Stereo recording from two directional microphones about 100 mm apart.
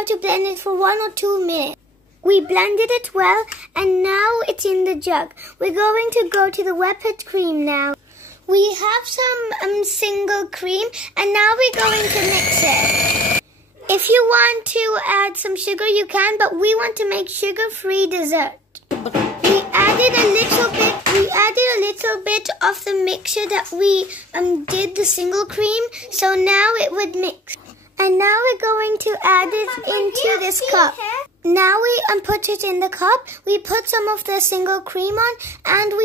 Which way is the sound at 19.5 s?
20° right (ahead or behind).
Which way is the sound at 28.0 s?
25° right (ahead or behind).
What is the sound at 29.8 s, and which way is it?
A child's voice, 30° right (ahead or behind).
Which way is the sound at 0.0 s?
20° right (ahead or behind).